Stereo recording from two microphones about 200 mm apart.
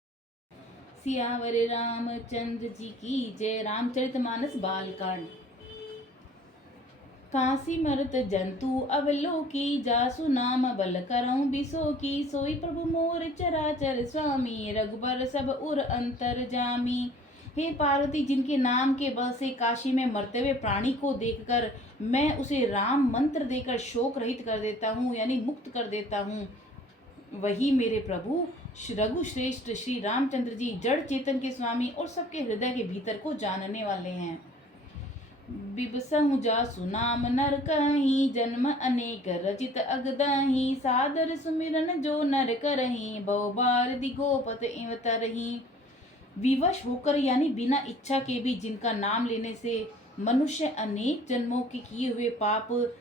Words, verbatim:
सियावर रामचंद्र जी की जय। रामचरितमानस बालकांड। काशी मरत जंतु अवलोकी, जासु नाम बल करऊं बिसो की। सोई प्रभु मोर चराचर स्वामी, रघुबर सब उर अंतर जामी। हे पार्वती, जिनके नाम के बल से काशी में मरते हुए प्राणी को देखकर मैं उसे राम मंत्र देकर शोक रहित कर देता हूँ, यानी मुक्त कर देता हूँ, वही मेरे प्रभु रघु श्रेष्ठ श्री रामचंद्र जी जड़ चेतन के स्वामी और सबके हृदय के भीतर को जानने वाले हैं। बिबसहु जासु नाम नर कहीं, जन्म अनेक रचित अगदही। सादर सुमिरन जो नर करही, बहु बार दिगोपत इव तरही। विवश होकर यानी बिना इच्छा के भी जिनका नाम लेने से मनुष्य अनेक जन्मों के किए हुए पाप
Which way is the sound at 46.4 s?
35° left (ahead or behind).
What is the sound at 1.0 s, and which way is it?
A woman's voice, 35° left (ahead or behind).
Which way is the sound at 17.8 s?
35° left (ahead or behind).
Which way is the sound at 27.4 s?
35° left (ahead or behind).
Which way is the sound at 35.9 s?
35° left (ahead or behind).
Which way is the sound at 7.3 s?
35° left (ahead or behind).